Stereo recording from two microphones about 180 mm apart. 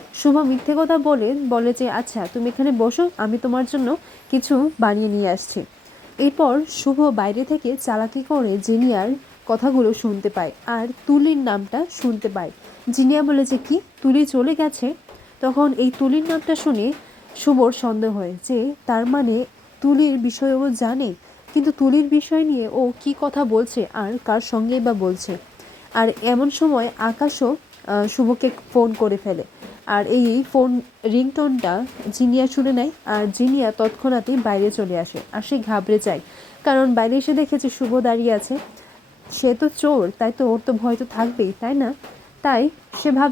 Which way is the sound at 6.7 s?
20° left (ahead or behind).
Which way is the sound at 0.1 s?
10° left (ahead or behind).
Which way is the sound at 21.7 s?
15° left (ahead or behind).